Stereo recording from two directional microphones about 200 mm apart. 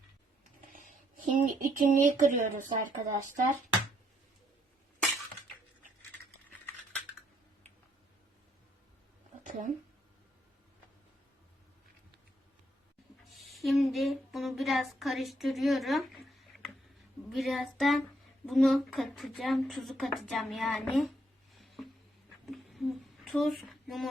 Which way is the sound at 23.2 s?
Centre (ahead or behind).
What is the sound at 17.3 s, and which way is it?
Speech, centre (ahead or behind).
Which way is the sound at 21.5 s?
Centre (ahead or behind).